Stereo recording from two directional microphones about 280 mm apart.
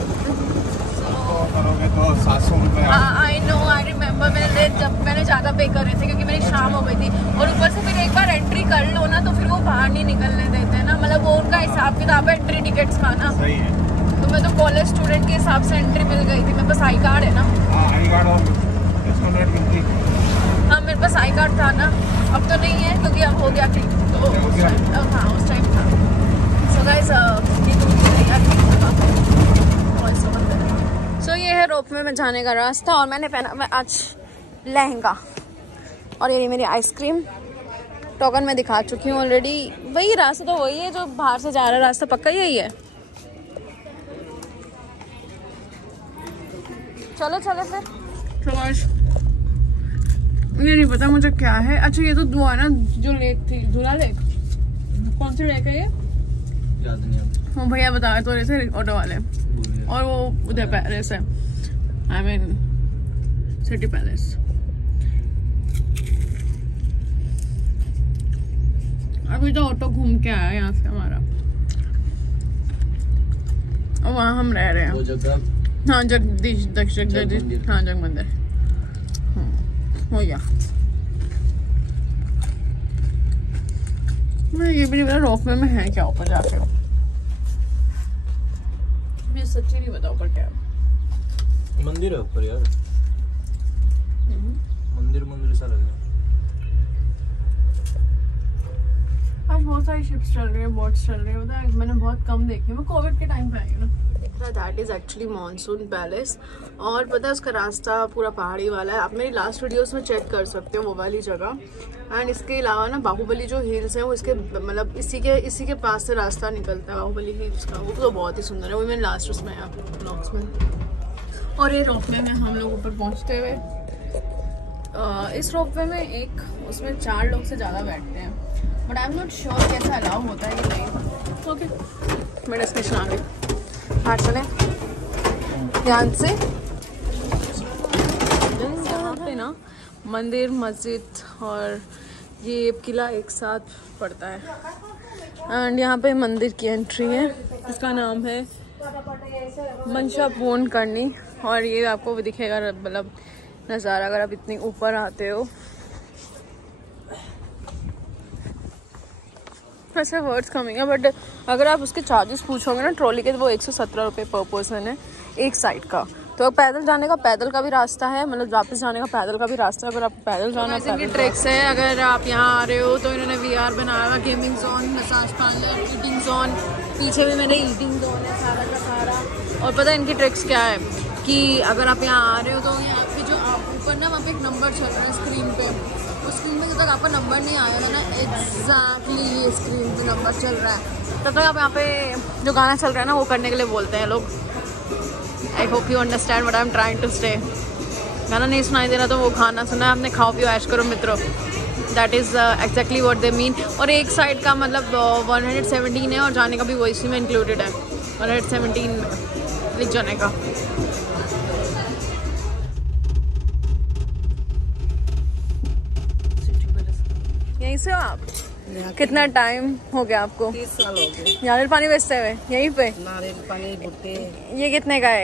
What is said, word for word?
करोगे तो सात सौ रुपये। आई नो, आई रिमेम्बर मैंने जब मैंने ज़्यादा पे कर रहे थे क्योंकि मेरी शाम हो गई थी, और ऊपर से फिर एक बार एंट्री कर लो ना तो फिर वो बाहर नहीं निकलने देते ना, मतलब वो उनका हिसाब किताब है एंट्री टिकट्स का ना। सही है। तो मैं तो कॉलेज स्टूडेंट के हिसाब से एंट्री मिल गई थी, मेरे पास आई कार्ड है ना। हाँ आई कार्ड और डिस्काउंटेड मिलती। हाँ मेरे पास आई कार्ड था ना, अब तो नहीं है क्योंकि अब हो गया ठीक। तो उस टाइम हाँ उस टाइम था। सो गाइस सो ये है रोप में जाने का रास्ता, और मैंने पहना मैं आज लहंगा, और ये मेरी आइसक्रीम टोकन मैं दिखा चुकी हूँ ऑलरेडी। वही रास्ता तो वही है जो बाहर से जा रहा है, रास्ता पक्का यही है। चलो चलो फिर। ये नहीं पता मुझे क्या है। अच्छा ये तो वो है ना जो लेक थी, झूला लेक। कौन सी लेक है ये? याद नहीं। हाँ भैया बता रहे तो रहे थे ऑटो वाले, और वो उधर पैलेस है, आई मीन सिटी पैलेस। अभी तो ऑटो घूम के आया यहाँ से हमारा, और वहाँ हम रह रहे हैं। वो जगह हाँ जगदीश जगदीश हाँ जग मंदिर हो गया। मैं ये भी नहीं पता रोपवे में है क्या ऊपर जाके, मैं सच्ची नहीं पता ऊपर क्या मंदिर है ऊपर यार। मंदिर मंदिर सा लग रहा है। आज बहुत सारी शिप्स चल रही है, बोट्स चल रही है, पता है मैंने बहुत कम देखी। मैं कोविड के टाइम पे आई हूँ ना। That is actually monsoon palace, और पता है उसका रास्ता पूरा पहाड़ी वाला है। आप मेरी लास्ट वीडियोस में चेक कर सकते हो वो वाली जगह। एंड इसके अलावा ना बाहुबली जो हिल्स हैं वो इसके मतलब इसी के इसी के पास से रास्ता निकलता है बाहुबली हिल्स का। वो तो बहुत ही सुंदर है, वो मैंने लास्ट उसमें ब्लॉग्स में। और ये रोपवे में हम लोग ऊपर पहुँचते हुए, इस रोपवे में एक उसमें चार लोग से ज़्यादा बैठते हैं, but I am not sure कैसा अलाउ होता है कि नहीं। ओके मैं डेस्टिनेशन आ गई, बाहर चलें ध्यान से। यहाँ पे ना मंदिर मस्जिद और ये किला एक साथ पड़ता है। एंड यहाँ पे मंदिर की एंट्री है, इसका नाम है मंशा पूर्ण करनी, और ये आपको भी दिखेगा मतलब नज़ारा अगर आप इतनी ऊपर आते हो। ऐसे वर्ड्स कमिंग है, बट अगर आप उसके चार्जेस पूछोगे ना ट्रॉली के, तो वो एक सौ सत्रह रुपये पर पर्सन है एक साइड का। तो पैदल जाने का पैदल का भी रास्ता है, मतलब वापस जाने का पैदल का भी रास्ता है। अगर आप पैदल जाना है इनकी ट्रिक्स है। अगर आप यहाँ आ रहे हो तो इन्होंने वी आर बनाया हुआ, gaming zone, massage parlour, eating zone, पीछे भी मेरे ईटिंग जोन है सारा का सारा। और पता है इनकी ट्रिक्स क्या है कि अगर आप यहाँ आ रहे हो तो यहाँ पे जो आप ऊपर ना वहाँ पे एक नंबर चल रहा है स्क्रीन पे, उस स्क्रीन में जब तक आपका नंबर नहीं आया था ना, एग्जैक्टली ये स्क्रीन पे नंबर चल रहा है, तब तक आप यहाँ पे जो गाना चल रहा है ना वो करने के लिए बोलते हैं लोग। I hope you understand what I am trying to से। गाना नहीं सुनाई दे रहा तो वो खाना सुना है आपने, खाओ पियो ऐश करो मित्रों, that is exactly what they mean. और एक साइड का मतलब वन हंड्रेड सेवनटीन है, और जाने का भी वो इसी में इंक्लूडेड है, वन हंड्रेड सेवनटीन लिख जाने का। यहीं से हो आप? कितना टाइम हो गया आपको? तीस साल हो गए। नारियल पानी बेचते हुए यहीं पे? नारियल पानी भुट्टे। ये कितने का है?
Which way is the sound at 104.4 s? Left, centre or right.
Centre.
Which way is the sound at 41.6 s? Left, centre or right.
Left.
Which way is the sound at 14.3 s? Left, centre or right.
Centre.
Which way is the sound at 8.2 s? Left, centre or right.
Centre.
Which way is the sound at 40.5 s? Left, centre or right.
Centre.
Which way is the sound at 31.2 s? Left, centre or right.
Centre.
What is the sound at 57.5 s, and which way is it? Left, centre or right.
A woman's voice, centre.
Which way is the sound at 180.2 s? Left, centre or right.
Centre.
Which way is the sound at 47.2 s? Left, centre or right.
Centre.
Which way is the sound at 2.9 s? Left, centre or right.
Centre.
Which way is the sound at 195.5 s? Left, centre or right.
Centre.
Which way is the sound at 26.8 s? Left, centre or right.
Centre.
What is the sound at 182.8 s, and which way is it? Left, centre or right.
Speech, right.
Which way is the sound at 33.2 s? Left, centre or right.
Centre.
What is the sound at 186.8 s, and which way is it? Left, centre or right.
Speech, centre.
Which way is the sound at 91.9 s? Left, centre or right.
Centre.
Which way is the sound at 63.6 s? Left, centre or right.
Centre.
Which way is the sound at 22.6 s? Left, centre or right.
Centre.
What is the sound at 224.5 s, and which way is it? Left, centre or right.
Speech, centre.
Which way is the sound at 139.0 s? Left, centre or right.
Centre.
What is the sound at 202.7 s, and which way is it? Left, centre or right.
A woman's voice, centre.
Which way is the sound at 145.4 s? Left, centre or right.
Centre.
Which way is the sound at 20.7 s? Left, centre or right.
Centre.